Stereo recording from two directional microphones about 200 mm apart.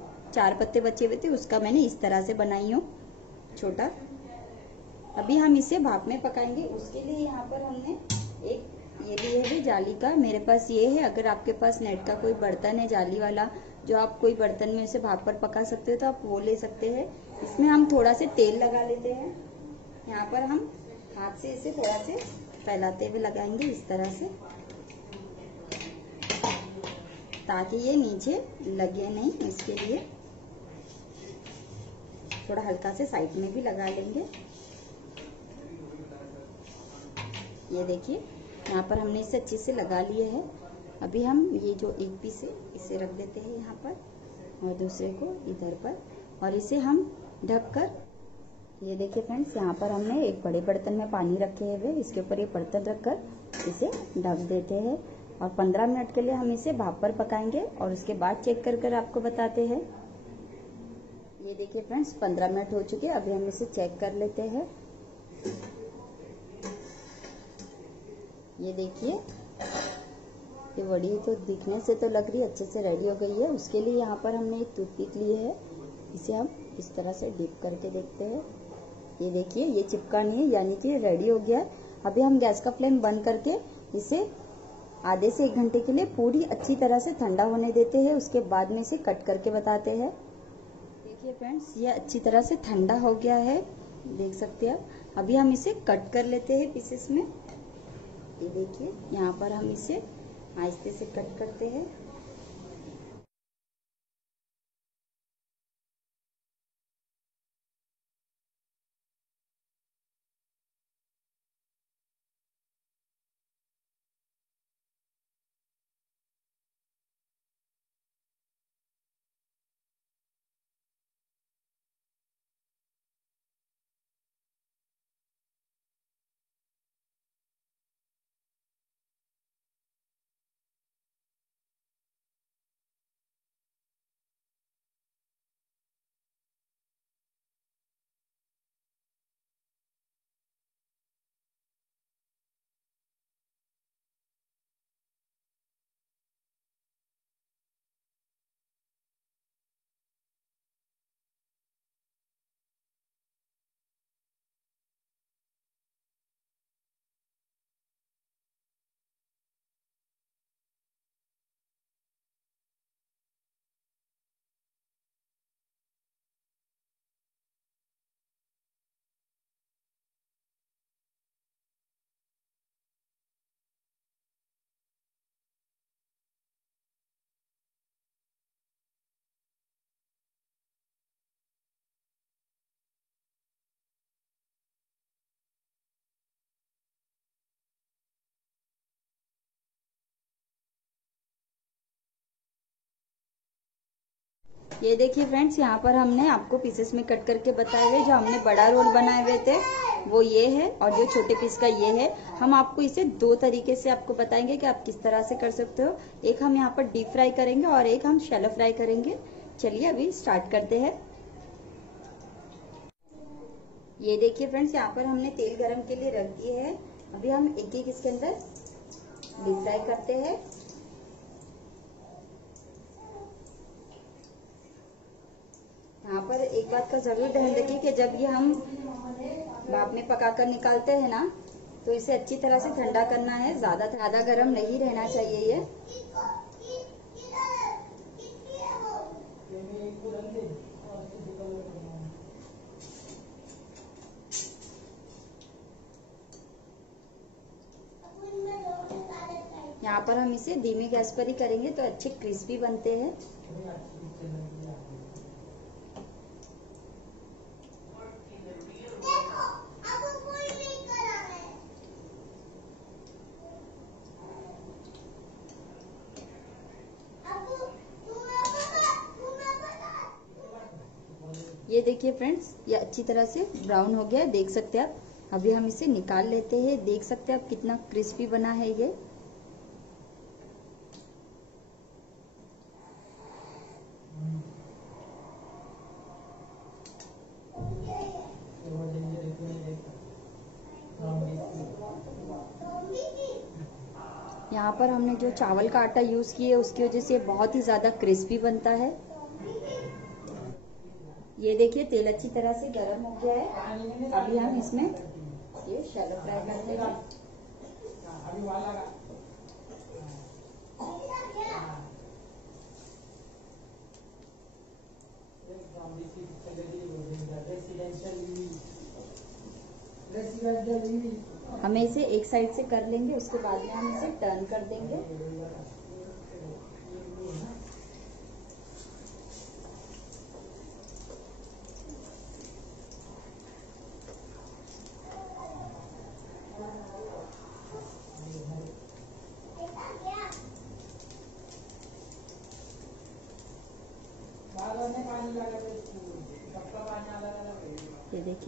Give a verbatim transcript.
चार पत्ते बचे हुए थे, उसका मैंने इस तरह से बनाई हूँ छोटा। अभी हम इसे भाप में पकाएंगे। उसके लिए यहाँ पर हमने एक ये लिए है जाली का, मेरे पास ये है। अगर आपके पास नेट का कोई बर्तन है जाली वाला, जो आप कोई बर्तन में इसे भाप पर पका सकते हो, तो आप वो ले सकते हैं। इसमें हम थोड़ा से तेल लगा लेते हैं। यहाँ पर हम हाथ से इसे थोड़ा से फैलाते हुए लगाएंगे इस तरह से, ताकि ये नीचे लगे नहीं। इसके लिए थोड़ा हल्का से साइड में भी लगा लेंगे। ये देखिए यहाँ पर हमने इसे अच्छे से लगा लिए है। अभी हम ये जो एक पीस है इसे रख देते हैं यहाँ पर और दूसरे को इधर पर, और इसे हम ढककर, ये देखिए फ्रेंड्स, यहाँ पर हमने एक बड़े बर्तन में पानी रखे हुए, इसके ऊपर ये बर्तन रखकर इसे ढक देते हैं और पंद्रह मिनट के लिए हम इसे भाप पर पकाएंगे और उसके बाद चेक कर कर आपको बताते हैं। ये देखिए फ्रेंड्स, पंद्रह मिनट हो चुके हैं। अभी हम इसे चेक कर लेते हैं। ये देखिए ये वड़ी तो दिखने से तो लग रही है अच्छे से रेडी हो गई है। उसके लिए यहाँ पर हमने एक टूथपिक ली है, इसे हम इस तरह से डिप करके देखते हैं। ये देखिए ये चिपका नहीं है, यानी कि रेडी हो गया है। अभी हम गैस का फ्लेम बंद करके इसे आधे से एक घंटे के लिए पूरी अच्छी तरह से ठंडा होने देते हैं। उसके बाद में इसे कट करके बताते हैं। देखिए फ्रेंड्स, ये अच्छी तरह से ठंडा हो गया है, देख सकते हैं आप। अभी हम इसे कट कर लेते हैं पीसेस में। ये देखिए यहाँ पर हम इसे आहिस्ते से कट करते हैं। ये देखिए फ्रेंड्स, यहाँ पर हमने आपको पीसेस में कट करके बताए हुए, जो हमने बड़ा रोल बनाए हुए थे वो ये है, और जो छोटे पीस का ये है। हम आपको इसे दो तरीके से आपको बताएंगे कि आप किस तरह से कर सकते हो। एक हम यहाँ पर डीप फ्राई करेंगे और एक हम शैलो फ्राई करेंगे। चलिए अभी स्टार्ट करते हैं। ये देखिए फ्रेंड्स, यहाँ पर हमने तेल गरम के लिए रख दिए है। अभी हम एक एक इसके अंदर डीप फ्राई करते हैं। यहाँ पर एक बात का जरूर ध्यान रखिए कि जब ये हम भाप में पकाकर निकालते हैं ना, तो इसे अच्छी तरह से ठंडा करना है, ज्यादा ज्यादा गर्म नहीं रहना चाहिए ये। यहाँ पर हम इसे धीमी गैस पर ही करेंगे तो अच्छे क्रिस्पी बनते हैं। ये देखिए फ्रेंड्स, ये अच्छी तरह से ब्राउन हो गया है, देख सकते हैं आप। अभी हम इसे निकाल लेते हैं। देख सकते हैं आप कितना क्रिस्पी बना है ये। यहाँ पर हमने जो चावल का आटा यूज किया है उसकी वजह से बहुत ही ज्यादा क्रिस्पी बनता है। ये देखिए तेल अच्छी तरह से गर्म हो गया है। अभी हम इसमें ये शैलो फ्राई करते हैं। हमें इसे एक साइड से कर लेंगे, उसके बाद में हम इसे टर्न कर देंगे। ये देखिए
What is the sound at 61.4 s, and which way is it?
A woman's voice, 15° left (ahead or behind).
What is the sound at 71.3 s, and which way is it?
A woman's voice, 20° left (ahead or behind).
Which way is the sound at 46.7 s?
60° left (ahead or behind).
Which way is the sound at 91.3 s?
45° left (ahead or behind).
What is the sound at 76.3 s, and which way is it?
A woman's voice, 20° left (ahead or behind).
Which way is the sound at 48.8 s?
10° left (ahead or behind).